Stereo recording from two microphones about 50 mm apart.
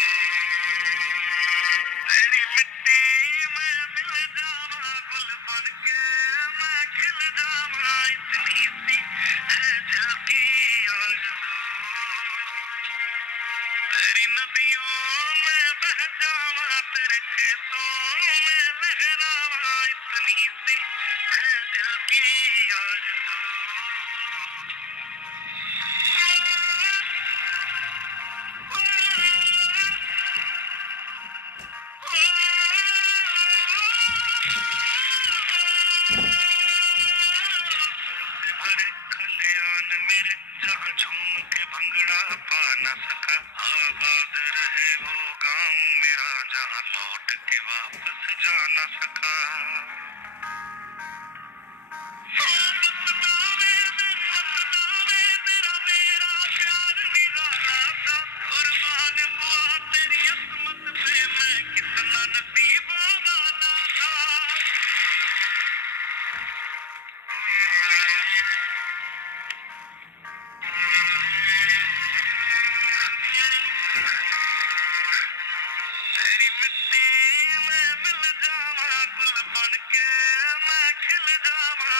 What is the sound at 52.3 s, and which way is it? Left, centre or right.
Music, right.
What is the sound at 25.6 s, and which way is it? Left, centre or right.
Music, right.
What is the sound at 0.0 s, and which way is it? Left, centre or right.
Music, right.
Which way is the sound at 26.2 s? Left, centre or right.
Right.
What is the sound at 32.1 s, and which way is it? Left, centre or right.
Music, right.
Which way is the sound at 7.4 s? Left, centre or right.
Centre.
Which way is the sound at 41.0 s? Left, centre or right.
Right.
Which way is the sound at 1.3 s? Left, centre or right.
Centre.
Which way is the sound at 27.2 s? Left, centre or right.
Right.